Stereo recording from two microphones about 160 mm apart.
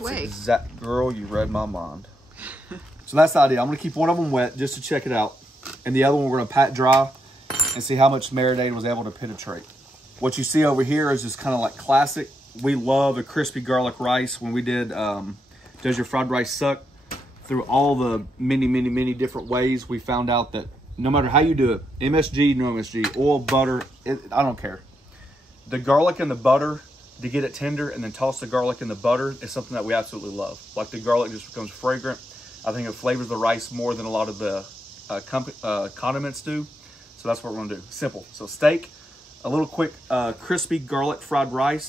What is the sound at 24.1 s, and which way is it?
Speech, 15° right (ahead or behind).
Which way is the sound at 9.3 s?
15° right (ahead or behind).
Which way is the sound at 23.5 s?
5° right (ahead or behind).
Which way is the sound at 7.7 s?
40° right (ahead or behind).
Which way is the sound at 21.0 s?
40° right (ahead or behind).